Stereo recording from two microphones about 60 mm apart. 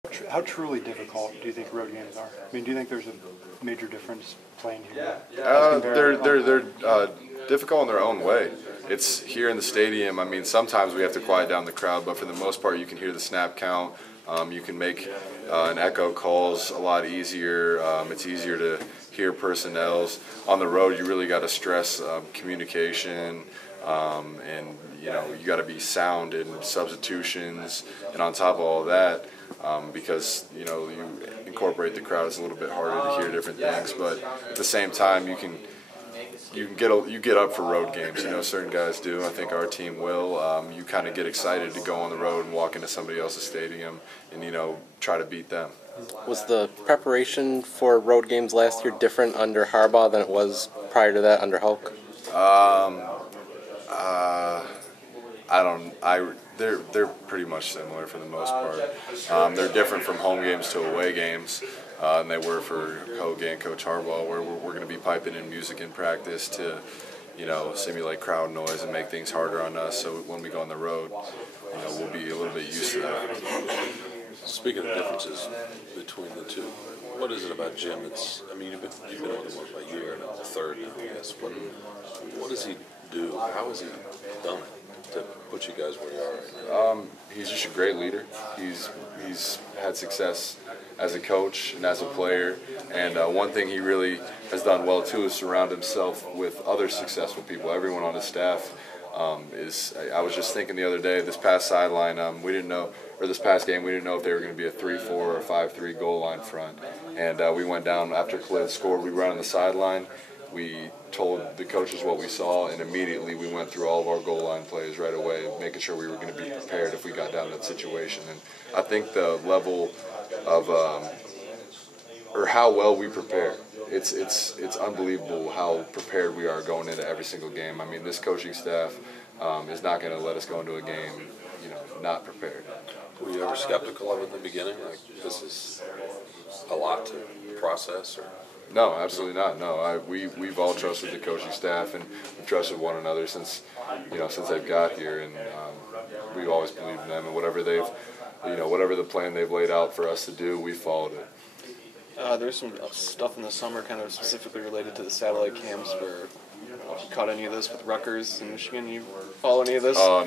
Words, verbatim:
How truly difficult do you think road games are? I mean, do you think there's a major difference playing here? Uh, they're they're they're uh, difficult in their own way. It's here in the stadium. I mean, sometimes we have to quiet down the crowd, but for the most part, you can hear the snap count. Um, you can make uh, an echo calls a lot easier. Um, it's easier to hear personnels. On the road, you really got to stress um, communication, um, and you know you got to be sound in substitutions. And on top of all that, um, because you know you incorporate the crowd, it's a little bit harder to hear different things. But at the same time, you can. You can get a, you get up for road games. You know, certain guys do. I think our team will. Um, you kind of get excited to go on the road and walk into somebody else's stadium and you know try to beat them. Was the preparation for road games last year different under Harbaugh than it was prior to that under Hulk? Um, uh, I don't. I they're they're pretty much similar for the most part. Um, they're different from home games to away games. Uh, and they were for Hogan, Coach Harbaugh, where we're, we're going to be piping in music in practice to, you know, simulate crowd noise and make things harder on us. So when we go on the road, you know, we'll be a little bit used to that. Speaking of differences between the two, what is it about Jim that's, I mean, you've been, you've been with him for a year and a third now, I guess. What, what does he do? How has he done it to put you guys where you are right now? Um, he's just a great leader. He's, he's had success as a coach and as a player, and uh, one thing he really has done well too is surround himself with other successful people. Everyone on his staff um, is, I, I was just thinking the other day, this past sideline, um, we didn't know, or this past game, we didn't know if they were going to be a three four or a five three goal line front, and uh, we went down after Khalid scored, we ran on the sideline, we told the coaches what we saw, and immediately we went through all of our goal line plays right away, making sure we were going to be prepared if we got down to that situation. And I think the level of um, or how well we prepare. It's it's it's unbelievable how prepared we are going into every single game. I mean, this coaching staff um, is not going to let us go into a game, you know, not prepared. Were you ever skeptical of it in the beginning? Like, this is a lot to process, or? No, absolutely not. No, I, we we've all trusted the coaching staff, and we've trusted one another since you know since they've got here, and um, we've always believed in them, and whatever they've. You know, whatever the plan they've laid out for us to do, we followed it. Uh, there's some stuff in the summer kind of specifically related to the satellite camps where, I don't know if you caught any of this with Rutgers and Michigan. You follow any of this? Uh,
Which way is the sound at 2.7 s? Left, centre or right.
Left.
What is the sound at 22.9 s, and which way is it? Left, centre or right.
Speech, centre.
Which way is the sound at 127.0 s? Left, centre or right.
Centre.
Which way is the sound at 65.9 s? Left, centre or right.
Centre.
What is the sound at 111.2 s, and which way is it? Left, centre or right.
Speech, left.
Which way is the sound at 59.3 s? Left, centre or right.
Centre.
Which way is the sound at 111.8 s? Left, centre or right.
Centre.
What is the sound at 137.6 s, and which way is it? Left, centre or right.
A man's voice, centre.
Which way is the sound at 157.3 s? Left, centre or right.
Centre.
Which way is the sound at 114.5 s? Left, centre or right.
Centre.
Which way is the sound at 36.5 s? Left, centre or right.
Centre.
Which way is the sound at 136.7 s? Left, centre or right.
Centre.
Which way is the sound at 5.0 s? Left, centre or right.
Centre.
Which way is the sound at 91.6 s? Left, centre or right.
Centre.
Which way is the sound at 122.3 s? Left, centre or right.
Centre.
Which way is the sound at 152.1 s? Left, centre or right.
Centre.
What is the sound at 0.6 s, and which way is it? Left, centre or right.
Speech, left.